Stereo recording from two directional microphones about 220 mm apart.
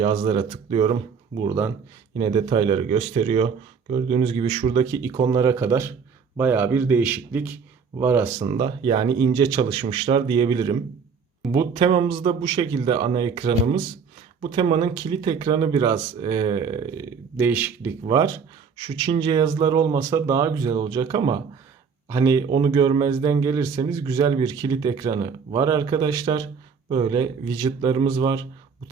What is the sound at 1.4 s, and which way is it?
A man's voice, 15° right (ahead or behind).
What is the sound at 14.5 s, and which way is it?
Speech, 25° right (ahead or behind).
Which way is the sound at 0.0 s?
25° right (ahead or behind).